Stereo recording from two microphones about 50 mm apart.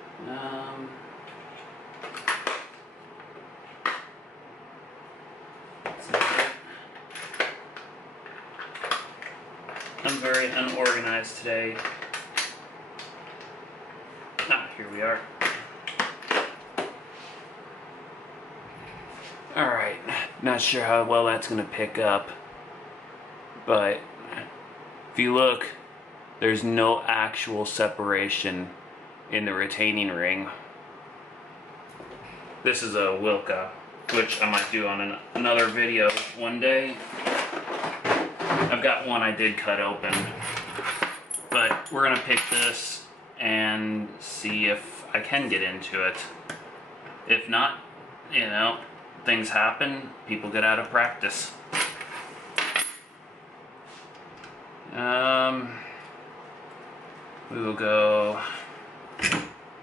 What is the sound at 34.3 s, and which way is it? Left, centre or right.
Speech, centre.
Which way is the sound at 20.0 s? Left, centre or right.
Left.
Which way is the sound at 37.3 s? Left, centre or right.
Centre.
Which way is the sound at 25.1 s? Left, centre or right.
Left.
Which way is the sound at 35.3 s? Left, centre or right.
Left.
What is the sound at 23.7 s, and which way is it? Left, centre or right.
Speech, left.